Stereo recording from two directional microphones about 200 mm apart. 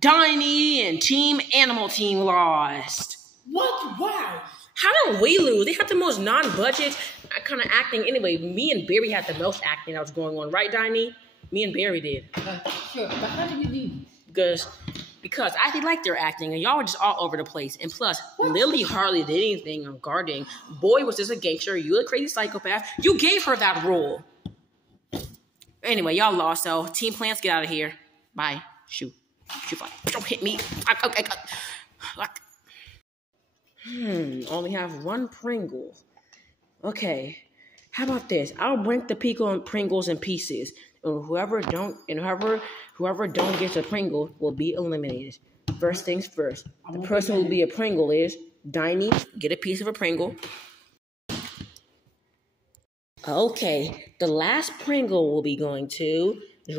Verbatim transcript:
Tiny and Team Animal Team lost. What? Wow. How did we lose? They had the most non-budget kind of acting. Anyway, me and Barry had the most acting that was going on. Right, Diney? Me and Barry did. Uh, sure, but how did we lose? Because, because I did like their acting, and y'all were just all over the place. And plus, what? Lily hardly did anything on guarding. Boy was just a gangster. You a crazy psychopath. You gave her that role. Anyway, y'all lost, so Team Plants, get out of here. Bye. Shoot. Shoot, fine. Don't hit me. I, I, I, I, Hmm, only have one Pringle. Okay, how about this? I'll break the Pico and Pringles in pieces, and whoever don't, and whoever, whoever don't get a Pringle will be eliminated. First things first. The person who will be a Pringle is Diney. Get a piece of a Pringle. Okay, the last Pringle will be going to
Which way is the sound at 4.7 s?
Centre (ahead or behind).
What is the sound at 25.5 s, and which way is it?
Speech, 5° left (ahead or behind).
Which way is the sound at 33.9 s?
15° left (ahead or behind).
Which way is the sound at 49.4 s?
5° left (ahead or behind).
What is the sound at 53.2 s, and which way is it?
A woman's voice, 20° left (ahead or behind).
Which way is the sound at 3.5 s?
60° left (ahead or behind).